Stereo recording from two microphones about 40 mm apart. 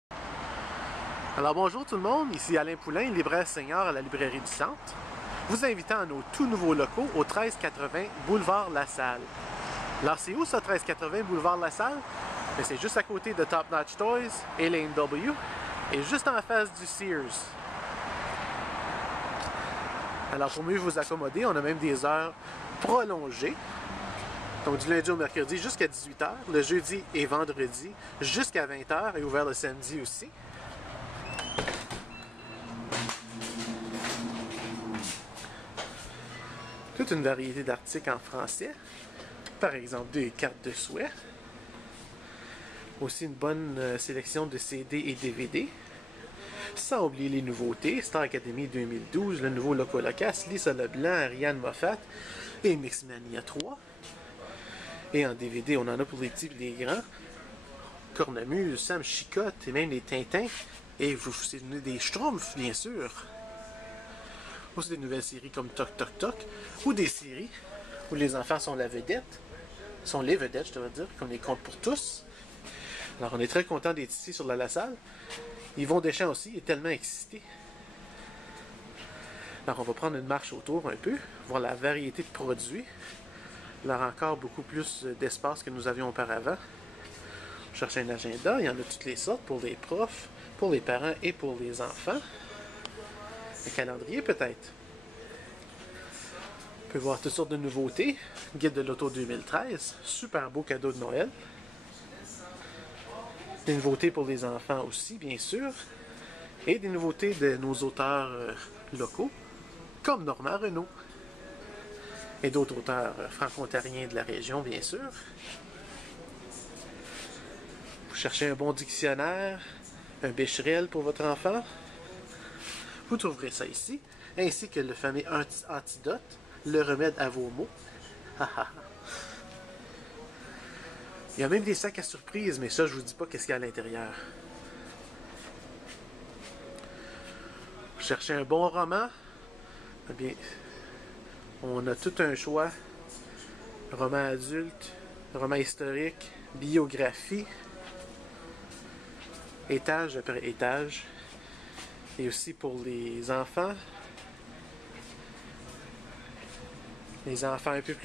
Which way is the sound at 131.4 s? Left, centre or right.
Centre.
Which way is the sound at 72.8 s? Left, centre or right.
Centre.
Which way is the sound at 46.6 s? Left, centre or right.
Centre.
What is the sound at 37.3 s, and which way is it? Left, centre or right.
Speech, centre.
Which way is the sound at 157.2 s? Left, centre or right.
Centre.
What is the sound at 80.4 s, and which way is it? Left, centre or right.
Speech, right.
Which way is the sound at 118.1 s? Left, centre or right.
Centre.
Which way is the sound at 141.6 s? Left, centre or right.
Centre.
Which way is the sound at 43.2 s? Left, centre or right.
Centre.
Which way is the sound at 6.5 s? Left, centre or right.
Centre.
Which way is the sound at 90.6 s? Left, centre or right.
Centre.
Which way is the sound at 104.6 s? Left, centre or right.
Centre.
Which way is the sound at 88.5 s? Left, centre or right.
Centre.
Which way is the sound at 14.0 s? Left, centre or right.
Centre.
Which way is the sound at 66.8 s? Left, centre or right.
Centre.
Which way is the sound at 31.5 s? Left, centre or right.
Centre.